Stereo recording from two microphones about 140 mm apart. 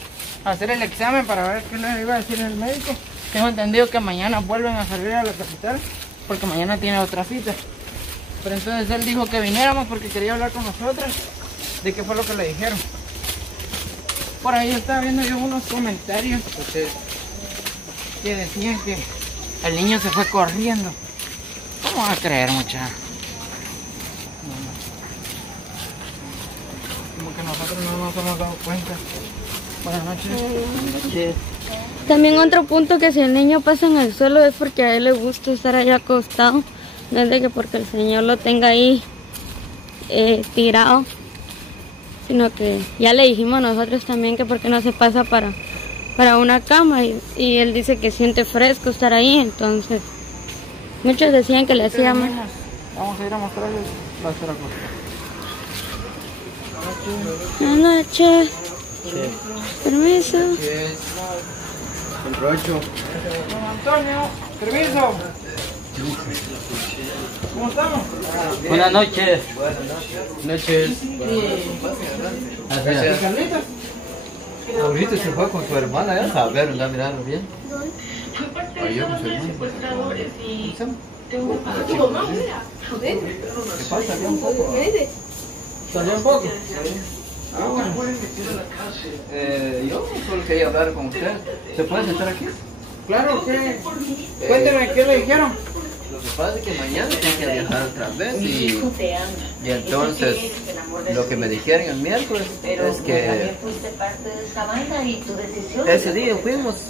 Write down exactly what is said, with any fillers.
hacer el examen para ver qué le iba a decir el médico. Tengo entendido que mañana vuelven a salir a la capital porque mañana tiene otra cita. Pero entonces él dijo que viniéramos porque quería hablar con nosotros de qué fue lo que le dijeron. Por ahí estaba viendo yo unos comentarios que decían que el niño se fue corriendo. ¿Cómo va a creer, muchacha? Como que nosotros no nos hemos dado cuenta. Buenas noches. Buenas noches. También otro punto, que si el niño pasa en el suelo es porque a él le gusta estar allá acostado. No es de que porque el señor lo tenga ahí eh, tirado, sino que ya le dijimos nosotros también que porque no se pasa para, para una cama, y, y él dice que siente fresco estar ahí. Entonces muchos decían que le hacía mal. Vamos a ir a mostrarles la otra cosa. Buenas noches. Permiso. El rocho. Don Antonio, permiso. ¿Cómo estamos? Buenas noches. Buenas noches. Noches. Gracias. Carlitos. Ahorita se fue con su hermana, ¿eh? A ver, anda mirando bien. Ahí yo con su hermana. ¿Qué pasa? ¿Salió un poco? ¿Salió un poco? Ah, bueno. Eh, yo solo quería hablar con usted. ¿Se puede sentar aquí? Claro, ¿qué? Cuénteme, ¿qué le dijeron? Lo que pasa es que mañana tengo que viajar otra vez y, y entonces lo que me dijeron el miércoles es que ese día fuimos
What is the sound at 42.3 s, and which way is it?
Speech, 40° left (ahead or behind).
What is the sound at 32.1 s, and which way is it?
Speech, 40° left (ahead or behind).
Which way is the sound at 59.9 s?
50° left (ahead or behind).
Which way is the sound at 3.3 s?
Centre (ahead or behind).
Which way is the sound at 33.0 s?
30° left (ahead or behind).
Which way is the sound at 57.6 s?
45° left (ahead or behind).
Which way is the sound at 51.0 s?
45° left (ahead or behind).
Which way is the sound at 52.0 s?
20° left (ahead or behind).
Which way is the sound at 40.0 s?
40° left (ahead or behind).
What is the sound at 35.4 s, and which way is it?
Speech, 45° left (ahead or behind).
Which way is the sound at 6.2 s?
10° left (ahead or behind).